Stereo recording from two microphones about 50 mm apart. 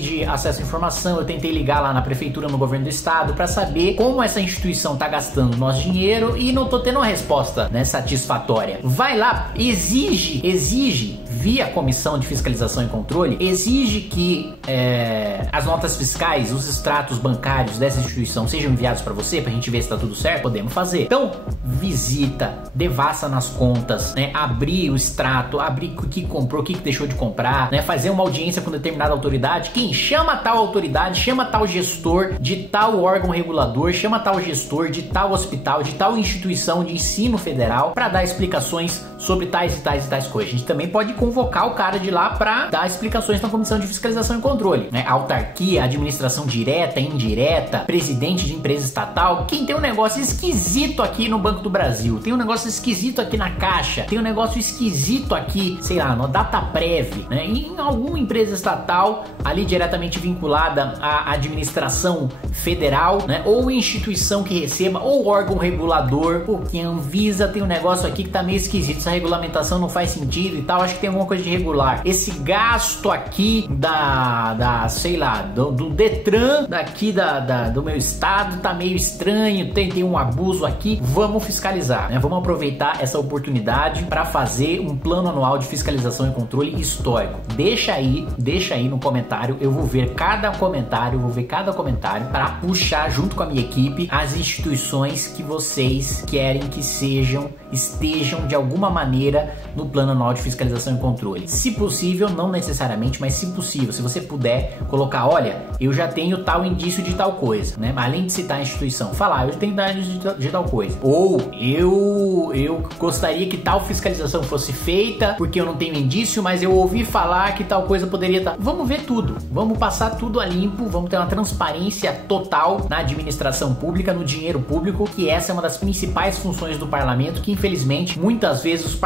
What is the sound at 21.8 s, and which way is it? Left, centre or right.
Speech, right.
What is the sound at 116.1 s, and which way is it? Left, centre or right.
Speech, centre.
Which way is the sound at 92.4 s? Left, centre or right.
Right.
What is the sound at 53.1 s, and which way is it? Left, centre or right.
Speech, right.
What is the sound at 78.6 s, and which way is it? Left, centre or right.
Speech, right.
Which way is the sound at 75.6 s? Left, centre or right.
Right.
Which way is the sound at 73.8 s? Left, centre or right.
Right.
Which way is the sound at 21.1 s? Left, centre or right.
Right.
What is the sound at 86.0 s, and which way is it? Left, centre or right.
Speech, right.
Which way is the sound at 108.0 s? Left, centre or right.
Right.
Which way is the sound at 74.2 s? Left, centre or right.
Right.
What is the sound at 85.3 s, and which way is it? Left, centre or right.
Music, right.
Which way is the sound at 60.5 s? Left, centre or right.
Right.